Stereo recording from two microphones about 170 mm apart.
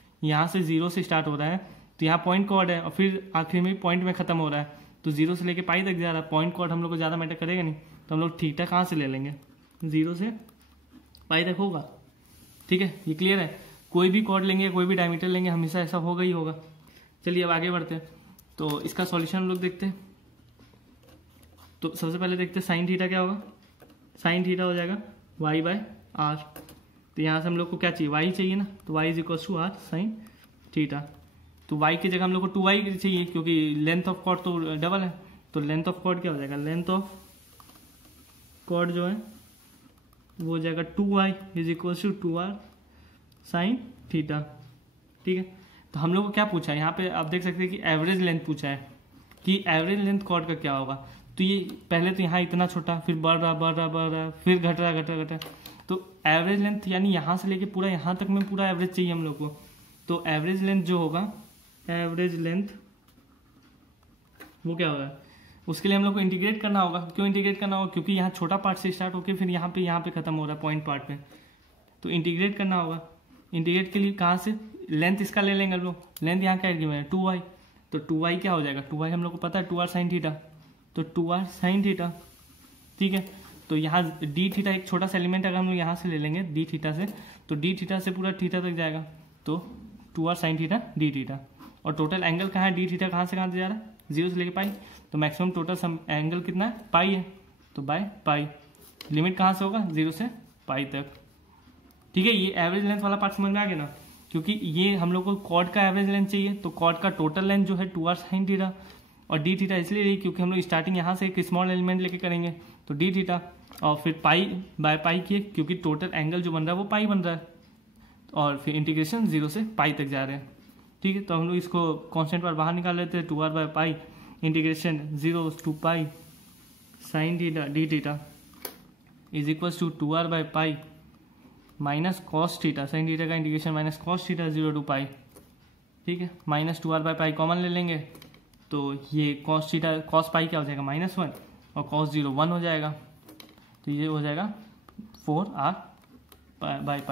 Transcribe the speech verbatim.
यहाँ से जीरो से स्टार्ट हो रहा है तो यहाँ पॉइंट कॉर्ड है और फिर आखिर में पॉइंट में खत्म हो रहा है, तो जीरो से लेके पाई तक जा रहा है। पॉइंट कॉर्ड हम लोग को ज़्यादा मैटर करेगा नहीं, तो हम लोग थीटा कहाँ से ले लेंगे, जीरो से पाई तक होगा। ठीक है, ये क्लियर है। कोई भी कॉर्ड लेंगे, कोई भी डायमीटर लेंगे, हमेशा ऐसा होगा ही होगा। चलिए अब आगे बढ़ते हैं, तो इसका सॉल्यूशन हम लोग देखते हैं। तो सबसे पहले देखते हैं साइन थीटा क्या होगा। साइन थीटा हो जाएगा वाई बाय आर। तो यहाँ से हम लोग को क्या चाहिए, वाई चाहिए ना, तो Y is equal to are sine theta. तो वाई की जगह हम लोग को टू वाई चाहिए क्योंकि लेंथ ऑफ कॉर्ड तो डबल है, तो लेंथ ऑफ कॉर्ड क्या हो जाएगा, लेंथ ऑफ कॉर्ड जो है वो हो जाएगा to Y is equal to to are sine theta. ठीक है, तो हम लोग को क्या पूछा है यहाँ पे, आप देख सकते हैं कि एवरेज लेंथ पूछा है कि एवरेज लेंथ कॉर्ड का क्या होगा। तो ये पहले तो यहाँ इतना छोटा, फिर बढ़ रहा बढ़ रहा बढ़ रहा फिर घट रहा घट रहा घट रहा, तो एवरेज लेंथ यानी यहाँ से लेके पूरा यहाँ तक में पूरा एवरेज चाहिए हम लोग को। तो एवरेज लेंथ जो होगा, एवरेज लेंथ वो क्या होगा, उसके लिए हम लोग को इंटीग्रेट करना होगा। क्यों इंटीग्रेट करना होगा, क्योंकि यहाँ छोटा पार्ट से स्टार्ट होकर फिर यहाँ पे यहाँ पे खत्म हो रहा है पॉइंट पार्ट पे, तो इंटीग्रेट करना होगा। इंटीग्रेट के लिए कहाँ से, लेंथ इसका ले लेंगे हम लोग। लेंथ यहाँ क्या है, टू वाई, तो टू वाई क्या हो जाएगा, टू वाई हम लोग को पता है टू आर साइन थीटा, तो टू आर साइन थीटा। ठीक है, तो यहाँ डी थीटा एक छोटा सा एलिमेंट अगर हम लोग यहाँ से ले लेंगे डी थीटा से, तो डी थीटा से पूरा थीटा तक जाएगा, तो to are sine theta D theta. और टोटल एंगल कहाँ है, डी थीटा कहाँ से कहाँ से जा रहा है, जीरो से लेके पाई, तो मैक्सिमम टोटल सम एंगल कितना है, पाई है, तो बाय पाई। लिमिट कहाँ से होगा, जीरो से पाई तक। ठीक है, ये एवरेज लेंथ वाला पार्ट समझ में आ गया ना, क्योंकि ये हम लोग को कॉर्ड का एवरेज लेंथ चाहिए, तो कॉर्ड का टोटल लेंथ जो है टू आर साइन थीटा, और डी थीटा इसलिए रही क्योंकि हम लोग स्टार्टिंग यहाँ से एक स्मॉल एलिमेंट लेके करेंगे, तो डी थीटा, और फिर पाई बाय पाई किए क्योंकि टोटल एंगल जो बन रहा है वो पाई बन रहा है, और फिर इंटीग्रेशन जीरो से पाई तक जा रहे हैं। ठीक है, तो हम लोग इसको कॉन्स्टेंट बार बाहर निकाल लेते हैं, to are by pi integration zero to pi sine theta D theta is equal to to are by pi minus cos theta, sine theta का integration minus cos theta zero to पाई। ठीक है, minus two are by pi common ले लेंगे, तो ये cos theta cos pi क्या हो जाएगा, माइनस वन, और कॉस जीरो वन हो जाएगा, तो ये हो जाएगा फोर आर बाय पाई।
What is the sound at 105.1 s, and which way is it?
Speech, 40° right (ahead or behind).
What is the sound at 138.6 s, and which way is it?
Speech, 45° right (ahead or behind).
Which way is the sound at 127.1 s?
45° right (ahead or behind).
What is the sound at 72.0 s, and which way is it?
Speech, 40° right (ahead or behind).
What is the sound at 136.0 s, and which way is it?
Speech, 40° right (ahead or behind).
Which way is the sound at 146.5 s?
40° right (ahead or behind).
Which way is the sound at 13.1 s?
30° right (ahead or behind).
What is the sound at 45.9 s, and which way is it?
Speech, 40° right (ahead or behind).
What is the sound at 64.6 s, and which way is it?
Speech, 45° right (ahead or behind).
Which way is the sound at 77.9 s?
50° right (ahead or behind).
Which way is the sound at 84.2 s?
40° right (ahead or behind).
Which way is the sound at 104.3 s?
35° right (ahead or behind).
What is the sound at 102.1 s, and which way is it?
Speech, 35° right (ahead or behind).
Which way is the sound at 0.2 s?
40° right (ahead or behind).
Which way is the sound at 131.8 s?
30° right (ahead or behind).